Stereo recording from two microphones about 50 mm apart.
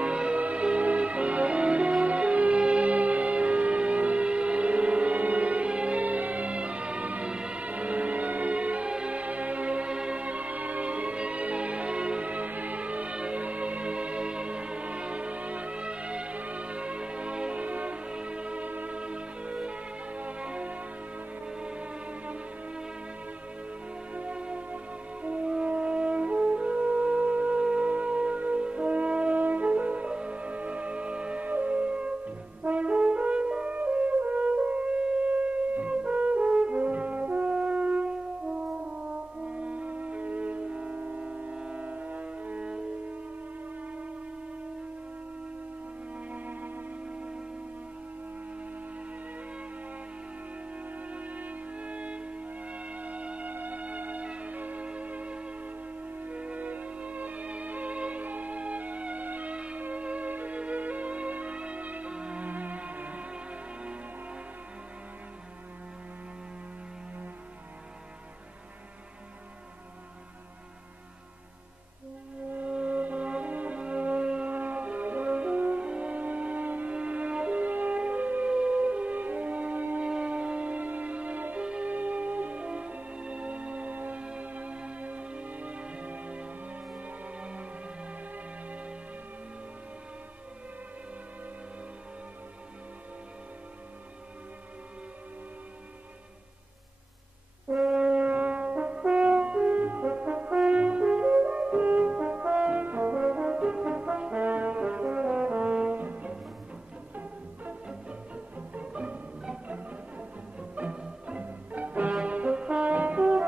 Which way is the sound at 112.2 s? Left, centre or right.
Right.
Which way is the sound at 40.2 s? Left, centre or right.
Right.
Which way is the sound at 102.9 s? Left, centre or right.
Right.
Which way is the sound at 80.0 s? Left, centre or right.
Right.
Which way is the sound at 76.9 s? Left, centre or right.
Right.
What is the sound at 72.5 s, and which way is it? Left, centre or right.
Music, right.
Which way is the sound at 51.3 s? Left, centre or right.
Right.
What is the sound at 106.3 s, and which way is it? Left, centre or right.
Music, centre.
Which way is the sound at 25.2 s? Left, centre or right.
Right.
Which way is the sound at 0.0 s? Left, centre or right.
Right.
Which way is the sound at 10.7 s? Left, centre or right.
Right.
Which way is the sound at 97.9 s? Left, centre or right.
Right.